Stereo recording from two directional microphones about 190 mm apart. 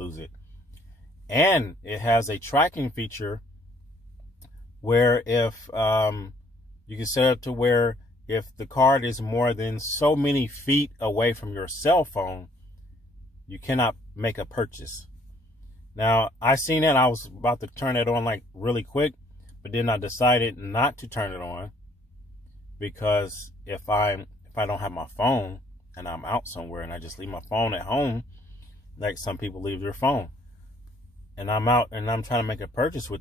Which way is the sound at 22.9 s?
15° left (ahead or behind).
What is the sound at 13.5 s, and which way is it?
Speech, 15° left (ahead or behind).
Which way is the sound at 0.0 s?
15° left (ahead or behind).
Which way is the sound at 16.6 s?
15° left (ahead or behind).